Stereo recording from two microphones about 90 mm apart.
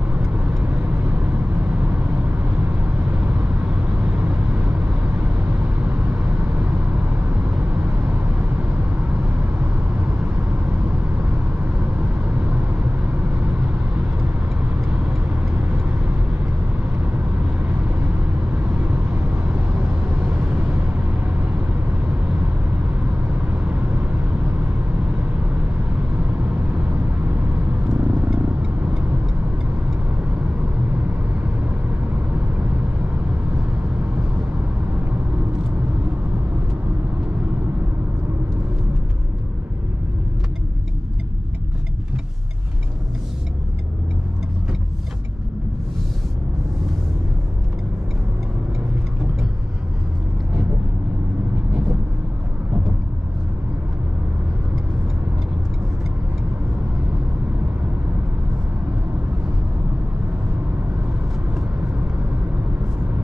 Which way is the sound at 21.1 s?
20° right (ahead or behind).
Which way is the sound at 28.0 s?
20° right (ahead or behind).